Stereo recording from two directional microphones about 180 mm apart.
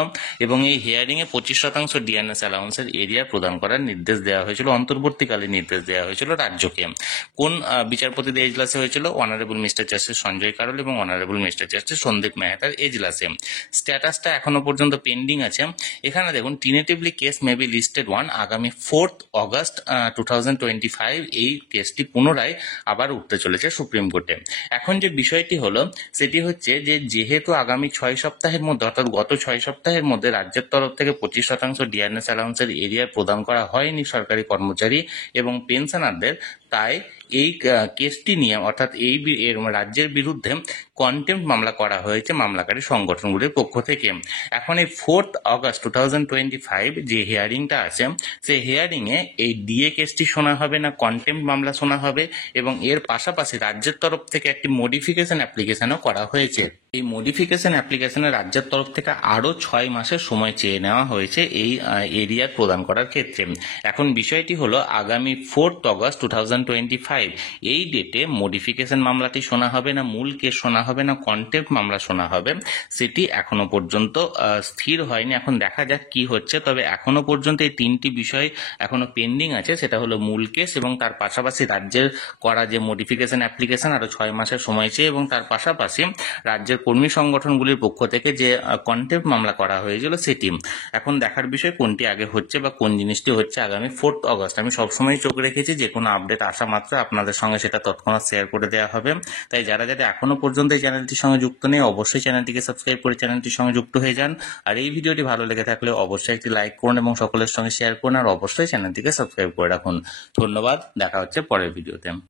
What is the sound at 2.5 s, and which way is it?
Speech, 25° left (ahead or behind).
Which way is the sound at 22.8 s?
20° left (ahead or behind).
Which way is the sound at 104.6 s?
30° left (ahead or behind).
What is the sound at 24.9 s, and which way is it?
Speech, 20° left (ahead or behind).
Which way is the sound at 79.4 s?
25° left (ahead or behind).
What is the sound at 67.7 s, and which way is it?
Speech, 30° left (ahead or behind).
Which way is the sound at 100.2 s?
25° left (ahead or behind).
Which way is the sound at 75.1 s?
30° left (ahead or behind).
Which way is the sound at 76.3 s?
50° left (ahead or behind).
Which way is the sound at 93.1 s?
30° left (ahead or behind).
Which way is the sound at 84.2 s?
25° left (ahead or behind).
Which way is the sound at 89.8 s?
40° left (ahead or behind).